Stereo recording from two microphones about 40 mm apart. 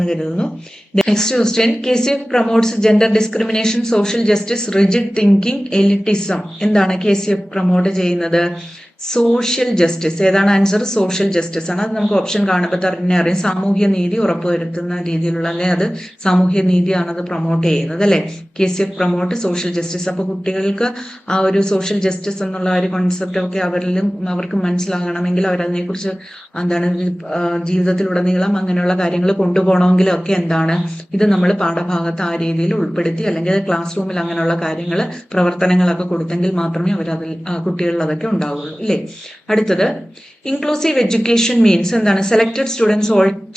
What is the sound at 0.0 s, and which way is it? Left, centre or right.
A woman's voice, centre.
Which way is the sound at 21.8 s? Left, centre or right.
Centre.